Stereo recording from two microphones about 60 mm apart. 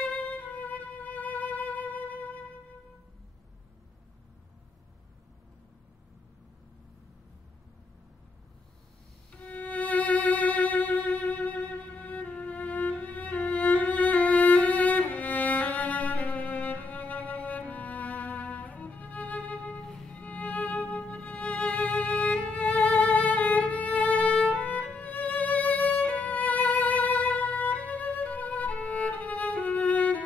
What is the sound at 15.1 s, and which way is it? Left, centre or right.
Music, left.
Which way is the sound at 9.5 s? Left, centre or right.
Left.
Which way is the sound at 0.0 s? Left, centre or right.
Left.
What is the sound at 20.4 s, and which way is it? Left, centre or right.
Music, left.